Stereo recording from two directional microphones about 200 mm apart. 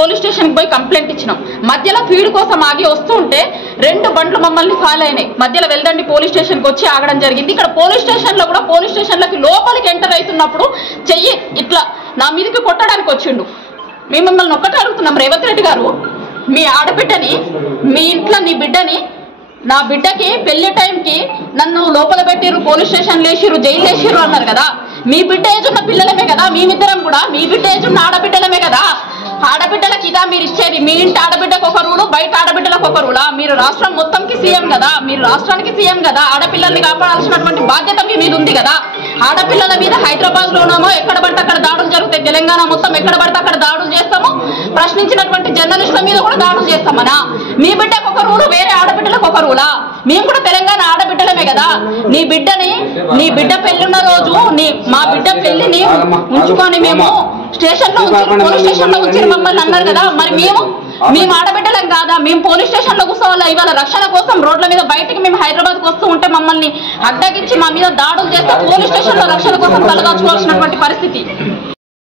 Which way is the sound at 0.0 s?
15° left (ahead or behind).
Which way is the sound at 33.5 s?
15° left (ahead or behind).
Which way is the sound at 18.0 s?
15° left (ahead or behind).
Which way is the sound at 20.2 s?
15° left (ahead or behind).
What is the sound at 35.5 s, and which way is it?
A woman's voice, 15° left (ahead or behind).